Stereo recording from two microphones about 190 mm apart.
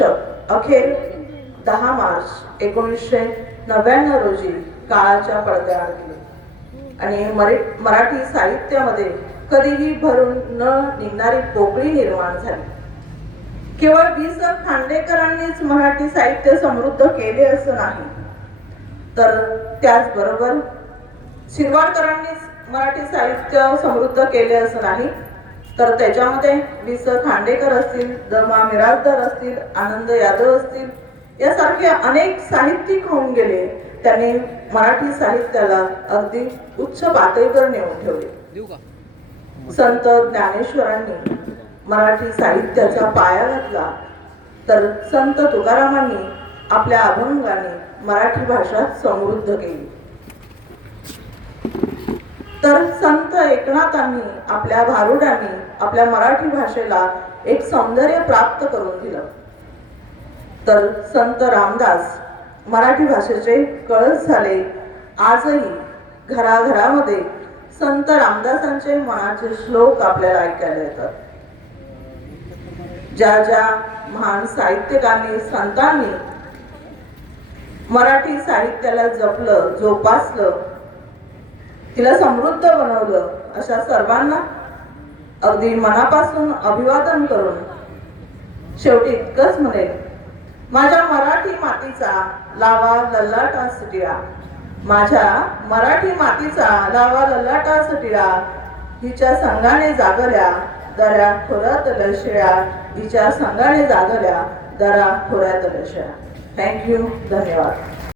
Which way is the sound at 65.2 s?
30° right (ahead or behind).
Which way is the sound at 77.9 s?
30° right (ahead or behind).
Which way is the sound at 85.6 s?
30° right (ahead or behind).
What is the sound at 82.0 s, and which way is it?
A woman's voice, 30° right (ahead or behind).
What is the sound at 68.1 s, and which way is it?
A woman's voice, 30° right (ahead or behind).